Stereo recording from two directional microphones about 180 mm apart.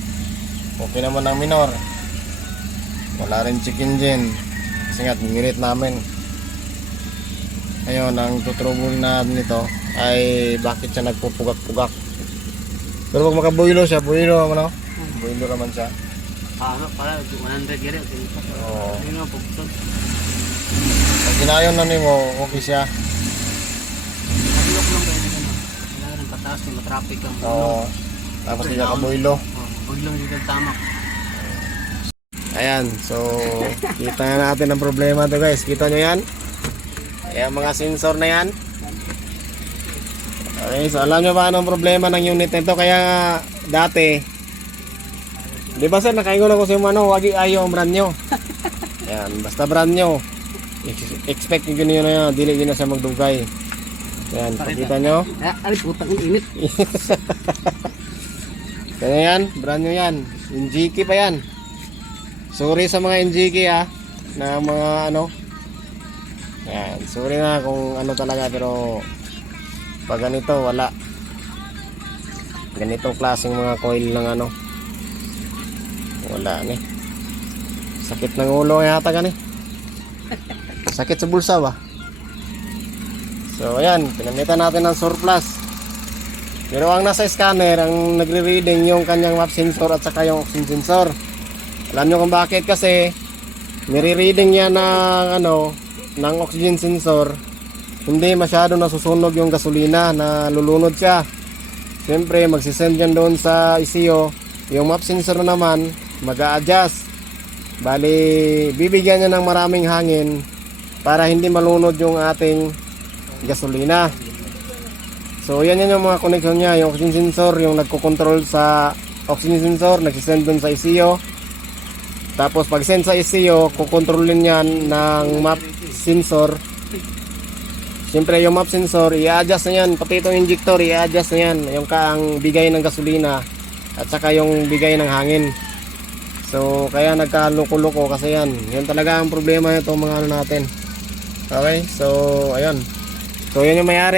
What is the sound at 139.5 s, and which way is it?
Speech, 15° right (ahead or behind).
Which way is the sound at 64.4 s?
20° right (ahead or behind).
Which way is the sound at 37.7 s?
Centre (ahead or behind).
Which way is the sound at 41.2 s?
5° right (ahead or behind).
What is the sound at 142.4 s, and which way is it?
Speech, centre (ahead or behind).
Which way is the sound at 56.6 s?
10° right (ahead or behind).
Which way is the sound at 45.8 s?
Centre (ahead or behind).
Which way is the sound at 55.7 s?
35° left (ahead or behind).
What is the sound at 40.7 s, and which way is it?
Speech, centre (ahead or behind).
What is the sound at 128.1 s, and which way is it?
Speech, 10° right (ahead or behind).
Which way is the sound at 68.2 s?
15° right (ahead or behind).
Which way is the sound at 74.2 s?
Centre (ahead or behind).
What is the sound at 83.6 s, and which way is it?
Speech, 5° right (ahead or behind).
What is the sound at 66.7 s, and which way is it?
Speech, 5° right (ahead or behind).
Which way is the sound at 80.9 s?
20° right (ahead or behind).